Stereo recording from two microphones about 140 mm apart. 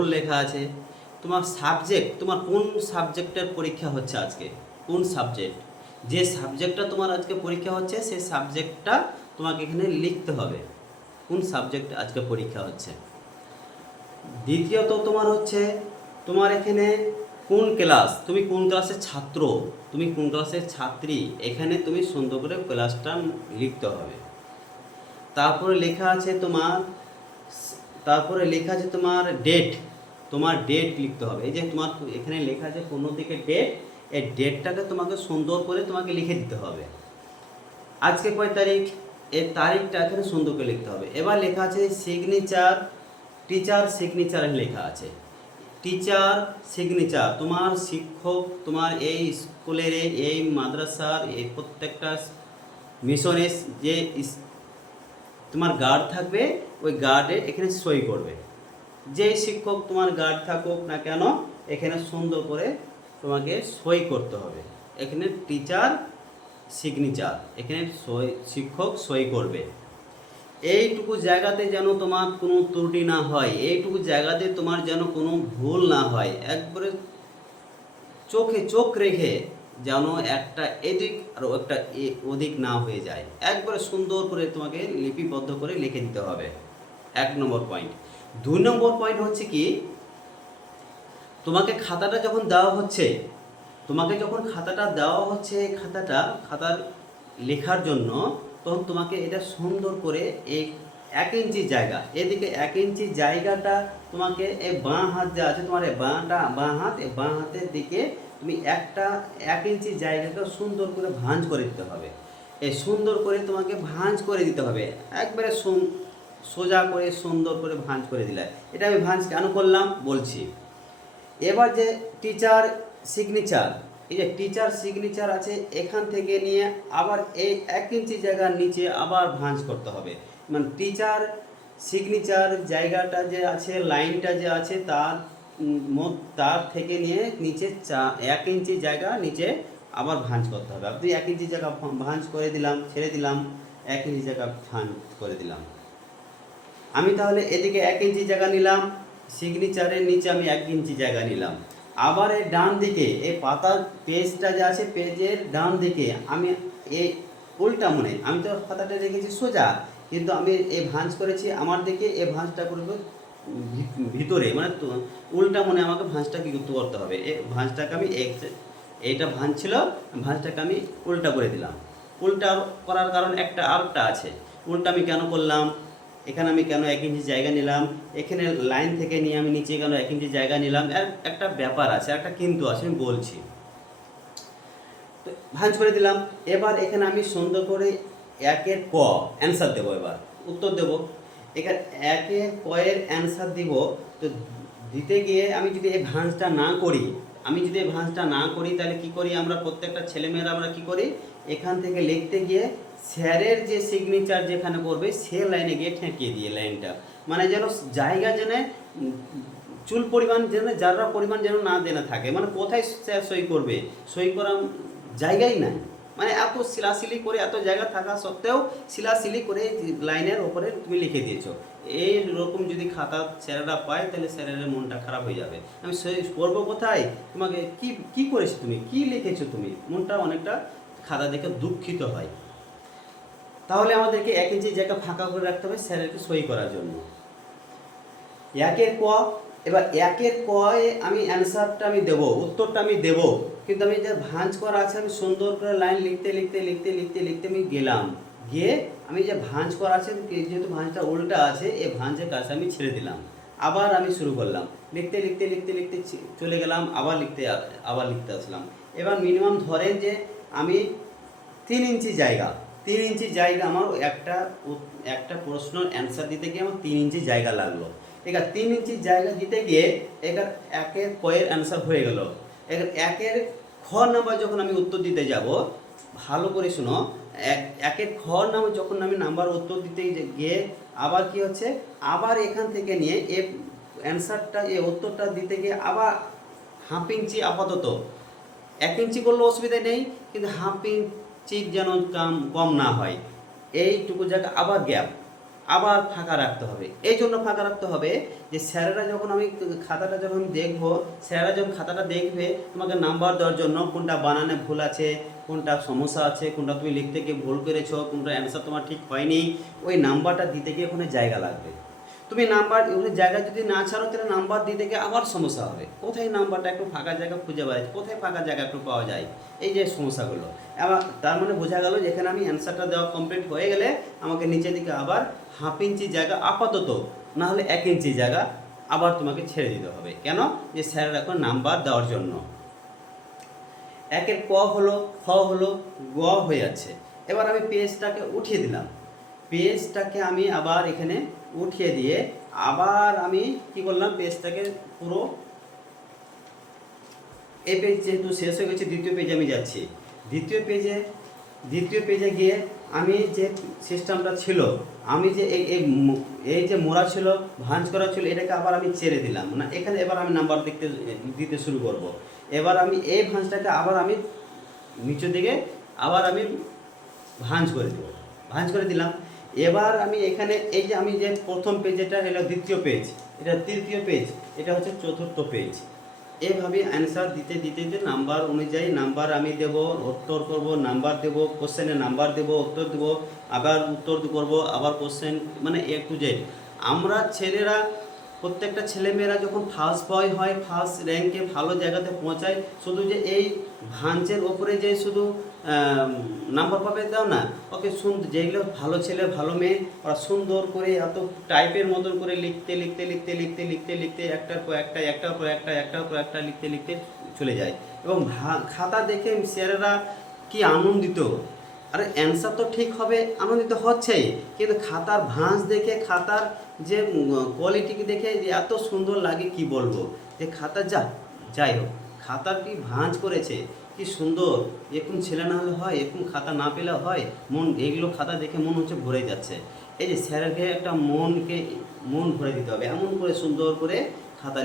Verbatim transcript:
লেখা আছে তোমার সাবজেক্ট, তোমার কোন সাবজেক্টের পরীক্ষা হচ্ছে আজকে, কোন সাবজেক্ট, যে সাবজেক্টটা তোমার আজকে পরীক্ষা হচ্ছে সেই সাবজেক্টটা তোমাকে এখানে লিখতে হবে, কোন সাবজেক্ট আজকে পরীক্ষা হচ্ছে। দ্বিতীয়ত তোমার হচ্ছে তোমার এখানে কোন ক্লাস, তুমি কোন ক্লাসের ছাত্র, তুমি কোন ক্লাসের ছাত্রী, এখানে তুমি সুন্দর করে ক্লাসটা লিখতে হবে। তারপরে লেখা আছে তোমার তারপরে লেখা আছে তোমার ডেট, তোমার ডেট লিখতে হবে। এই যে তোমার এখানে লেখা আছে পনেরো থেকে ডেট, এই ডেটটাকে তোমাকে সুন্দর করে তোমাকে লিখে দিতে হবে। আজকে কয় তারিখ, এই তারিখটা এখানে সুন্দর করে লিখতে হবে। এবার লেখা আছে সিগনেচার, টিচার সিগনেচার লেখা আছে, টিচার সিগনেচার, তোমার শিক্ষক, তোমার এই স্কুলের এই মাদ্রাসার এই প্রত্যেকটা মিশনের যে তোমার গার্ড থাকবে ওই গার্ডে এখানে সই করবে। যে শিক্ষক তোমার গার্ড থাকুক না কেন এখানে সুন্দর করে তোমাকে সই করতে হবে। এখানে টিচার সিগনেচার, এখানে সই শিক্ষক সই করবে। এইটুকু জায়গাতে যেন তোমার কোনো ত্রুটি না হয়, এইটুকু জায়গাতে তোমার যেন কোনো ভুল না হয়, একবারে চোখে চোখ রেখে যেন একটা এদিক আর একটা ওদিক না হয়ে যায়, একবারে সুন্দর করে তোমাকে লিপিবদ্ধ করে লিখে দিতে হবে। এক নম্বর পয়েন্ট। দুই নম্বর পয়েন্ট হচ্ছে কি, তোমাকে খাতাটা যখন দেওয়া হচ্ছে, তোমাকে যখন খাতাটা দেওয়া হচ্ছে খাতাটা খাতার লেখার জন্য, তখন তোমাকে এটা সুন্দর করে এই এক ইঞ্চি জায়গা, এদিকে এক ইঞ্চি জায়গাটা তোমাকে এই বাঁ হাত যে আছে তোমার এই বাঁটা বাঁ হাত, এই বাঁ হাতের দিকে তুমি একটা এক ইঞ্চি জায়গাটা সুন্দর করে ভাঁজ করে দিতে হবে। এই সুন্দর করে তোমাকে ভাঁজ করে দিতে হবে, একবারে সোজা করে সুন্দর করে ভাঁজ করে দিলে। এটা আমি ভাঁজ কেন করলাম বলছি। এবার যে টিচার সিগনেচার, এই যে টিচার সিগনেচার আছে এখান থেকে নিয়ে আবার এই এক ইঞ্চি জায়গার নিচে আবার ভাঁজ করতে হবে। মানে টিচার সিগনেচার জায়গাটা যে আছে, লাইনটা যে আছে তার তার থেকে নিয়ে নিচে চা এক ইঞ্চি জায়গা নিচে আবার ভাঁজ করতে হবে। আপনি এক ইঞ্চি জায়গা ভাঁজ করে দিলাম, ছেড়ে দিলাম, এক ইঞ্চি জায়গা ভাঁজ করে দিলাম। আমি তাহলে এদিকে এক ইঞ্চি জায়গা নিলাম, সিগনেচারের নিচে আমি এক ইঞ্চি জায়গা নিলাম। আবার এই ডান দিকে এই পাতার পেজটা যে আছে পেজের ডান দিকে আমি এই উল্টা মনে, আমি তো খাতাটা রেখেছি সোজা, কিন্তু আমি এই ভাঁজ করেছি আমার দিকে, এই ভাঁজটা করবো ভিতরে, মানে উল্টা মনে আমাকে ভাঁজটা কী করতে হবে। এই ভাঁজটাকে আমি এইটা ভাঁজ ছিল, ভাঁজটাকে আমি উল্টা করে দিলাম। উল্টা করার কারণ একটা আরেকটা আছে। উল্টা আমি কেন করলাম, এখানে আমি কেন এক ইঞ্চি জায়গা নিলাম, এখানে লাইন থেকে নিয়ে আমি নিচে কেন এক ইঞ্চি জায়গা নিলাম, একটা ব্যাপার আছে, একটা কিন্তু আছে, আমি বলছি। তো ভাঁজ করে দিলাম। এবার এখানে আমি সুন্দর করে একের ক অ্যান্সার দেবো, এবার উত্তর দেবো। এখানে একের কয়ের অ্যান্সার দিব। তো দিতে গিয়ে আমি যদি এই ভাঁজটা না করি, আমি যদি এই ভাঁজটা না করি তাহলে কি করি আমরা প্রত্যেকটা ছেলেমেয়েরা আমরা কি করি, এখান থেকে লিখতে গিয়ে স্যারের যে সিগনেচার যেখানে করবে সে লাইনে গিয়ে ঠেকিয়ে দিয়ে লাইনটা, মানে যেন জায়গা যেন চুল পরিমাণ যেন যারা পরিমাণ যেন না দেনা থাকে, মানে কোথায় স্যার সই করবে, সই করার জায়গাই নাই, মানে এত সিলাসিলি করে এত জায়গা থাকা সত্ত্বেও সিলাসিলি করে লাইনের ওপরে তুমি লিখে দিয়েছো। এইরকম যদি খাতা স্যারেরা পায় তাহলে স্যারের মনটা খারাপ হয়ে যাবে। আমি সই করবো কোথায়, তোমাকে কি কি করেছো তুমি, কি লিখেছো তুমি, মনটা অনেকটা খাতা দেখে দুঃখিত হয়। তাহলে আমাদেরকে এক ইঞ্চি জায়গা ফাঁকা করে রাখতে হবে স্যারেরকে সই করার জন্য। একের ক, এবার একের ক এ আমি অ্যান্সারটা আমি দেবো, উত্তরটা আমি দেবো, কিন্তু আমি যা ভাঁজ করা আছে আমি সুন্দর করে লাইন লিখতে লিখতে লিখতে লিখতে লিখতে আমি গেলাম, গিয়ে আমি যে ভাঁজ করা আছে যেহেতু ভাঁজটা উল্টা আছে এই ভাঁজের কাছে আমি ছেড়ে দিলাম, আবার আমি শুরু করলাম লিখতে লিখতে লিখতে লিখতে চলে গেলাম, আবার লিখতে আবার লিখতে আসলাম। এবার মিনিমাম ধরেন যে আমি তিন ইঞ্চি জায়গা তিন ইঞ্চি জায়গা আমার একটা একটা প্রশ্নের অ্যান্সার দিতে গিয়ে আমার তিন ইঞ্চি জায়গা লাগলো। এবার তিন ইঞ্চি জায়গা দিতে গিয়ে এবার একের কয়ের অ্যান্সার হয়ে গেল। এবার একের খ নাম্বার যখন আমি উত্তর দিতে যাব, ভালো করে শুনো, এক একের খ নাম্বার যখন আমি নাম্বার উত্তর দিতে গিয়ে আবার কি হচ্ছে, আবার এখান থেকে নিয়ে এ অ্যান্সারটা এ উত্তরটা দিতে গিয়ে আবার হাফ ইঞ্চি, আপাতত এক ইঞ্চি করলে অসুবিধা নেই, কিন্তু হাফ ইঞ্চির যেন কম কম না হয়, এইটুকু জায়গা আবার গ্যাপ আবার ফাঁকা রাখতে হবে। এই জন্য ফাঁকা রাখতে হবে যে স্যারেরা যখন আমি খাতাটা যখন দেখবো, স্যারেরা যখন খাতাটা দেখবে তোমাকে নাম্বার দেওয়ার জন্য কোনটা বানানে ভুল আছে, কোনটা সমস্যা আছে, কোনটা তুমি লিখতে গিয়ে ভুল করেছো, কোনটা অ্যান্সার তোমার ঠিক হয়নি, ওই নাম্বারটা দিতে গিয়ে ওখানে জায়গা লাগবে। তুমি নাম্বার ওখানে জায়গা যদি না ছাড়ো তাহলে নাম্বার দিতে গিয়ে আবার সমস্যা হবে। কোথায় নাম্বারটা একটু ফাঁকা জায়গা খুঁজে পাই, কোথায় ফাঁকা জায়গা একটু পাওয়া যায়, এই যে সমস্যাগুলো। আবার তার মানে বোঝা গেল যেখানে আমি অ্যান্সারটা দেওয়া কমপ্লিট হয়ে গেলে আমাকে নিচের দিকে আবার হাফ ইঞ্চি জায়গা আপাতত, না হলে এক ইঞ্চি জায়গা আবার তোমাকে ছেড়ে দিতে হবে। কেন? যে স্যারের এখন নাম্বার দেওয়ার জন্য। একের ক হলো, খ হলো, গ হয়ে যাচ্ছে। এবার আমি পেজটাকে উঠিয়ে দিলাম, পেজটাকে আমি আবার এখানে উঠিয়ে দিয়ে আবার আমি কি করলাম, পেজটাকে পুরো এই পেজ যেহেতু শেষ হয়ে গেছে, দ্বিতীয় পেজে আমি যাচ্ছি। দ্বিতীয় পেজে দ্বিতীয় পেজে গিয়ে আমি যে সিস্টেমটা ছিল, আমি যে এই এই যে মোড়া ছিল, ভাঁজ করা ছিল, এটাকে আবার আমি ছেড়ে দিলাম না, এখানে এবার আমি নাম্বার দেখতে দিতে শুরু করব। এবার আমি এই ভাঁজটাকে আবার আমি নিচের দিকে আবার আমি ভাঁজ করে দেব, ভাঁজ করে দিলাম। এবার আমি এখানে এই যে আমি যে প্রথম পেজ, এটা হলো দ্বিতীয় পেজ, এটা তৃতীয় পেজ, এটা হচ্ছে চতুর্থ পেজ। এইভাবে অ্যান্সার দিতে দিতে দিতে নাম্বার অনুযায়ী নাম্বার আমি দেব, উত্তর করব, নাম্বার দেব, কোশ্চেনে নাম্বার দেব, উত্তর দেব, আবার উত্তর করব, আবার কোশ্চেন, মানে এ টু জেড। আমরা ছেলেরা, প্রত্যেকটা ছেলেমেয়েরা যখন ফার্স্ট বয় হয়, ফার্স্ট র্যাঙ্কে ভালো জায়গাতে পৌঁছায়, শুধু যে এই ভাঁজের ওপরে যে শুধু নাম্বার পাবে দাও না, ওকে সুন্দর, যেগুলো ভালো ছেলে ভালো মেয়ে ওরা সুন্দর করে এত টাইপের মতন করে লিখতে লিখতে লিখতে লিখতে লিখতে লিখতে একটার পর একটা একটার পর একটা একটার পর একটা লিখতে লিখতে চলে যায়। এবং খাতা দেখে স্যারেরা কি আনন্দিত, আরে অ্যান্সার তো ঠিক হবে, আনন্দিত হচ্ছেই, কিন্তু খাতার ভাঁজ দেখে, খাতার যে কোয়ালিটিকে দেখে যে এত সুন্দর লাগে কি বলবো, যে খাতা যা যাই হোক, খাতার কি ভাঁজ করেছে, কি সুন্দর, এরকম ছেলে না হলে হয়, এরকম খাতা না পেলে হয়, মন এগুলো খাতা দেখে মন হচ্ছে ভরে যাচ্ছে। এই যে স্যারকে একটা মনকে মন ভরে দিতে হবে, এমন করে সুন্দর করে খাতা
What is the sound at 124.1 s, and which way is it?
A woman's voice, 5° right (ahead or behind).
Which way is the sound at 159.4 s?
20° right (ahead or behind).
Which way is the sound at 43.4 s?
15° right (ahead or behind).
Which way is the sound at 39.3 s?
Centre (ahead or behind).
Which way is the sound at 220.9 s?
15° right (ahead or behind).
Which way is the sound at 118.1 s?
15° right (ahead or behind).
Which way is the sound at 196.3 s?
15° right (ahead or behind).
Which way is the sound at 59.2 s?
5° right (ahead or behind).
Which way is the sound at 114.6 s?
5° left (ahead or behind).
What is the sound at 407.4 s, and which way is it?
Speech, 10° right (ahead or behind).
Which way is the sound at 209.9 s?
5° right (ahead or behind).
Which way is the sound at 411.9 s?
Centre (ahead or behind).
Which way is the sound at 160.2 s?
20° right (ahead or behind).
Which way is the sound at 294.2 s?
10° right (ahead or behind).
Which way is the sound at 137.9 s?
20° right (ahead or behind).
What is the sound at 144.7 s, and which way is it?
Speech, 25° right (ahead or behind).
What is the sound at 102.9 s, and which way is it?
A man's voice, 15° right (ahead or behind).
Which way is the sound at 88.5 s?
5° right (ahead or behind).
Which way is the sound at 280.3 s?
10° right (ahead or behind).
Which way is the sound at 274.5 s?
5° right (ahead or behind).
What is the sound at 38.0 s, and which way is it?
Speech, 10° right (ahead or behind).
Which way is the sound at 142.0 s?
20° right (ahead or behind).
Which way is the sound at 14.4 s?
10° left (ahead or behind).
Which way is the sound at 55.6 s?
5° left (ahead or behind).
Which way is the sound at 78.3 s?
5° left (ahead or behind).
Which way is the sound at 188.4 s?
20° right (ahead or behind).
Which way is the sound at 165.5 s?
5° right (ahead or behind).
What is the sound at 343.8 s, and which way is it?
A man's voice, 20° right (ahead or behind).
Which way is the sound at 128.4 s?
15° right (ahead or behind).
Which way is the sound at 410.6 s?
5° left (ahead or behind).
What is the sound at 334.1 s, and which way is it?
A man's voice, 15° right (ahead or behind).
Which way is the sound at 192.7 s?
10° right (ahead or behind).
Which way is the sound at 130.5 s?
15° right (ahead or behind).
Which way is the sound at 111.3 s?
15° right (ahead or behind).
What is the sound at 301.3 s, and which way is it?
A man's voice, 5° right (ahead or behind).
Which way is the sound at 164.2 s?
15° right (ahead or behind).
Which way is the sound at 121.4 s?
15° right (ahead or behind).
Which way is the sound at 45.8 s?
5° left (ahead or behind).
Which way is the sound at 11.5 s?
Centre (ahead or behind).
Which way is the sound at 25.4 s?
5° left (ahead or behind).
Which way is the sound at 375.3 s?
15° right (ahead or behind).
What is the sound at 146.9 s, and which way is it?
Speech, 20° right (ahead or behind).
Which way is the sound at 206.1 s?
10° right (ahead or behind).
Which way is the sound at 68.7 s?
5° right (ahead or behind).